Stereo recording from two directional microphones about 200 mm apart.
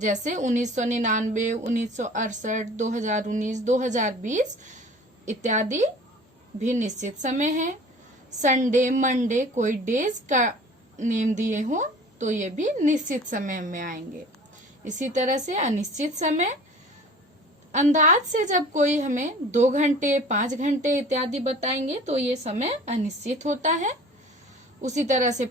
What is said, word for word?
जैसे उन्नीस सौ निन्यानवे, उन्नीस सौ अड़सठ, दो हजार उन्नीस, दो हजार बीस इत्यादि भी निश्चित समय है। संडे, मंडे कोई डेज का नेम दिए हो तो ये भी निश्चित समय में आएंगे। इसी तरह से अनिश्चित समय अंदाज से जब कोई हमें दो घंटे, पांच घंटे इत्यादि बताएंगे तो ये समय अनिश्चित होता है। उसी तरह से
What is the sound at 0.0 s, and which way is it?
A woman's voice, 40° right (ahead or behind).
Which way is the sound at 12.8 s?
40° right (ahead or behind).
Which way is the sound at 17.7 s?
35° right (ahead or behind).